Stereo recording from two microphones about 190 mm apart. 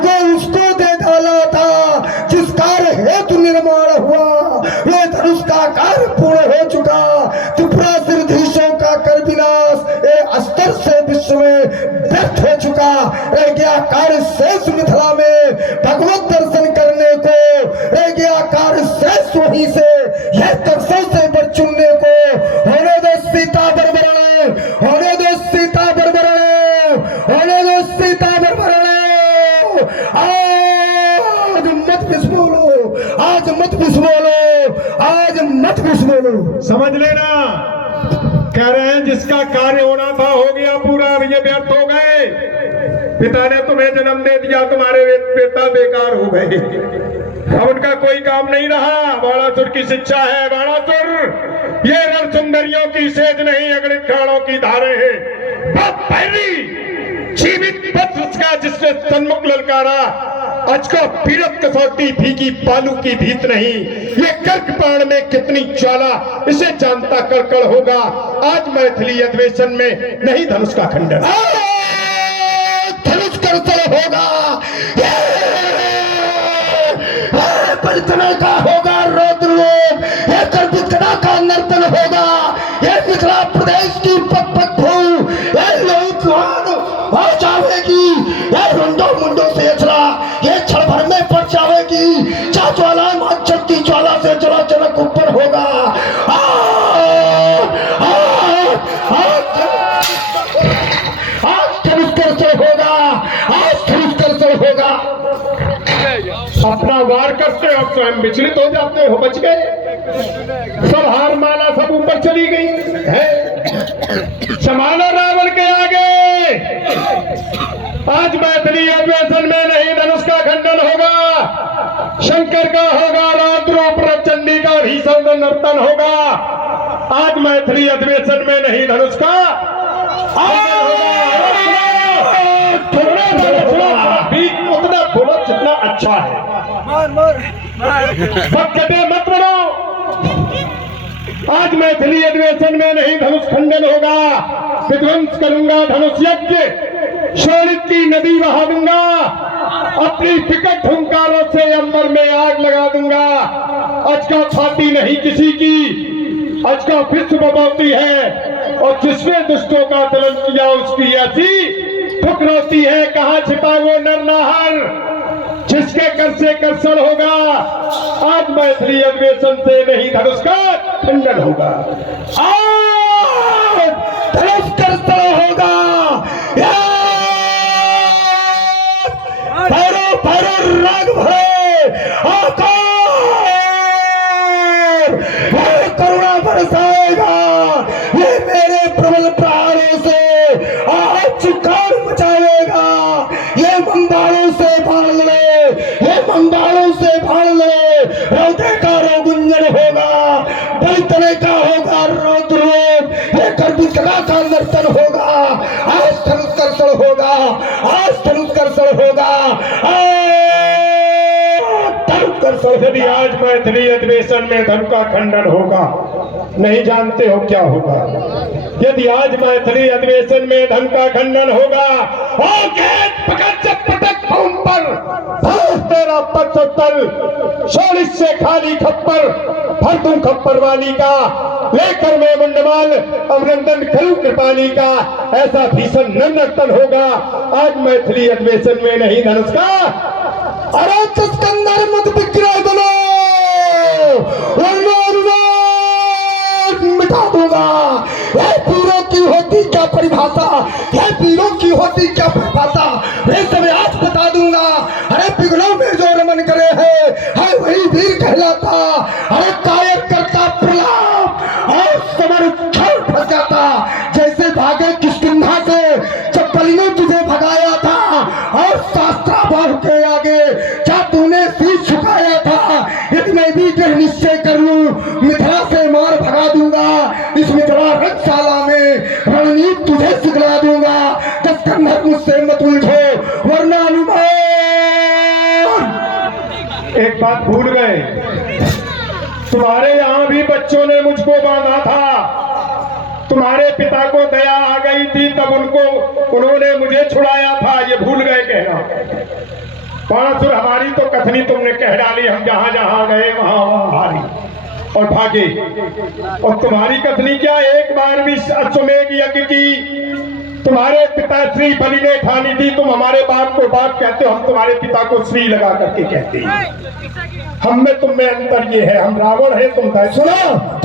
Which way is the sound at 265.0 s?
45° right (ahead or behind).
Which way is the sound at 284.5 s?
50° right (ahead or behind).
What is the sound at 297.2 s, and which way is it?
A man's voice, 35° right (ahead or behind).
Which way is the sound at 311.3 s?
45° right (ahead or behind).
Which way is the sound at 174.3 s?
35° right (ahead or behind).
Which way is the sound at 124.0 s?
40° right (ahead or behind).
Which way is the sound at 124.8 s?
20° right (ahead or behind).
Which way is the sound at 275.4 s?
50° right (ahead or behind).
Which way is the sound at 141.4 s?
35° right (ahead or behind).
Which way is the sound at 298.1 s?
50° right (ahead or behind).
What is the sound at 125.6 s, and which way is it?
A man's voice, 20° right (ahead or behind).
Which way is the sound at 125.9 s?
35° right (ahead or behind).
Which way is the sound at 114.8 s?
30° right (ahead or behind).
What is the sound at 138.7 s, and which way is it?
A man's voice, 30° right (ahead or behind).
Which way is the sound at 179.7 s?
30° right (ahead or behind).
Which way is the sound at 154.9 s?
45° right (ahead or behind).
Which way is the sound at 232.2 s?
40° right (ahead or behind).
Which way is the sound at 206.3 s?
30° right (ahead or behind).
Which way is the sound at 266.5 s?
40° right (ahead or behind).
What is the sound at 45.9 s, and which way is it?
A man's voice, 60° right (ahead or behind).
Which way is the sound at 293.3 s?
30° right (ahead or behind).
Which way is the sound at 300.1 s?
35° right (ahead or behind).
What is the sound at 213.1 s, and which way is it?
A man's voice, 35° right (ahead or behind).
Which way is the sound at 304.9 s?
50° right (ahead or behind).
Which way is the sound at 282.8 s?
50° right (ahead or behind).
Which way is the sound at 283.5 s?
30° right (ahead or behind).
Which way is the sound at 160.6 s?
40° right (ahead or behind).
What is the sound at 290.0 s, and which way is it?
Speech, 50° right (ahead or behind).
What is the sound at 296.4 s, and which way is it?
Speech, 50° right (ahead or behind).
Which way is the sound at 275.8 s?
30° right (ahead or behind).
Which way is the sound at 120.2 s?
35° right (ahead or behind).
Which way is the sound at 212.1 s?
35° right (ahead or behind).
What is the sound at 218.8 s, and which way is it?
A man's voice, 30° right (ahead or behind).